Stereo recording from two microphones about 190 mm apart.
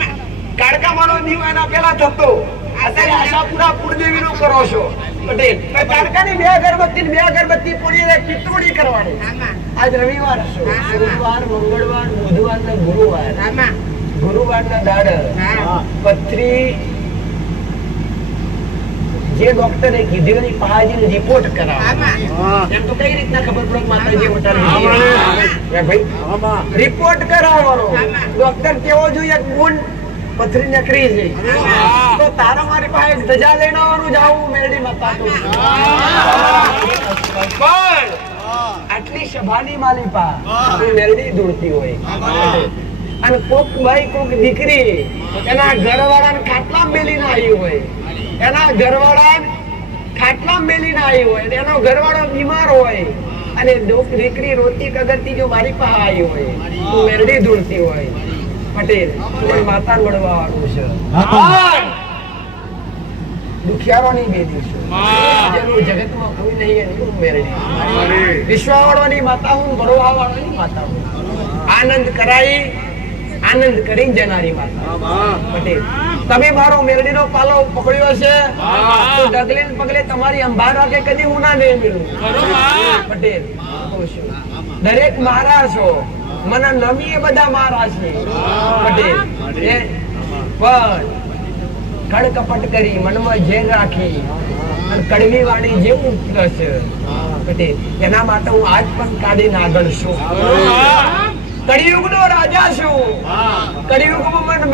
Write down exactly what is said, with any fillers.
કાડકા માનો દીવ એના પેલા થતો આસારી આશાપુરા પુરદેવી નો કરો છો પટેલ તો કાડકાની બે અગરબત્તી બે અગરબત્તી પૂરી રે કિતવડી કરવાની આજ રવિવાર છે સોમવાર મંગળવાર બુધવાર ને ગુરુવાર આમાં ગુરુવાર ના દાડે પથરી જે ડોક્ટરે કીધું ની પહાજીનો રિપોર્ટ કરાવો એમ તો કઈ રીતના ખબર પડે માતાજી વટાણી હે ભાઈ આમાં રિપોર્ટ કરાવવાનો ડોક્ટર કેવો જોઈએ ગુણ પથરી નકરી છે તો તારા મારી પાસે એક ધજા લઈને આવવાનું જાવું મેરડી માતા તો પણ આટલી સભાની માલિપા મેરડી દોડતી હોય અને કોક ભાઈ કોક દીકરી એના ઘરવાળાને ખાટલા મેલીને આવી હોય એના ઘરવાળા ખાટલા મેલીને આવી હોય એનો ઘરવાળો બીમાર હોય અને દીકરી રોતી કગરતી જો મારી પાસે આવી હોય મેરડી ધૂળતી હોય પટેલ માતા મળવા વાળું છે દુખિયારોની બેદી છે જગતમાં કોઈ નહીં એની મેરડી વિશ્વાવાળોની માતા હું ભરવા વાળોની માતા હું આનંદ કરાઈ આનંદ કરીને જનારી માતા પટેલ તમે મારો મેરડીનો પાલો પકડ્યો છે તો ડગલે પગલે તમારી અંબાર રાખે કદી હું ના નહીં મિલું પટેલ દરેક મારા છો મને નમી એ બધા મારા છે પટેલ પણ કડ કપટ કરી મનમાં ઝેર રાખી અને કડવી વાણી જેવું છે પટેલ એના માટે હું આજ પણ કાઢીને આગળ છું કળિયુગ નો રાજા છું કળિયુગ માં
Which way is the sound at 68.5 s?
40° right (ahead or behind).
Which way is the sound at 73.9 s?
45° right (ahead or behind).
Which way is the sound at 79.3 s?
40° right (ahead or behind).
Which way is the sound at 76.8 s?
45° right (ahead or behind).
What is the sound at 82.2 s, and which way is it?
Speech, 55° left (ahead or behind).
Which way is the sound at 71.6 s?
40° right (ahead or behind).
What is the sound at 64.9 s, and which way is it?
Speech, 45° left (ahead or behind).